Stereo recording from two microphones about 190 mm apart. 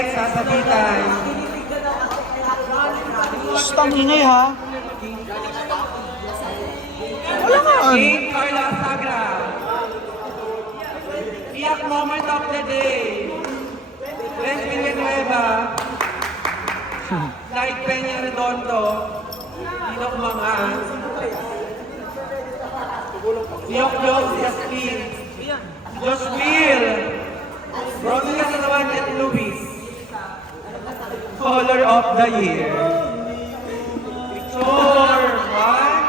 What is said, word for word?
Sasabitan. Stang ingay ha. Wala nga. Eight Carla Sagra. Iyak moment of the day. Len Villanueva. Light Peña Redondo. Dino Kumangaan. Yok Yok Yasmin. Josh Will. Rosie Casalawan at Luis. Color of the Year. Picture one.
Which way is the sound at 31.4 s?
5° left (ahead or behind).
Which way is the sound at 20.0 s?
5° left (ahead or behind).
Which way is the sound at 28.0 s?
5° left (ahead or behind).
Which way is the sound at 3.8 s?
30° left (ahead or behind).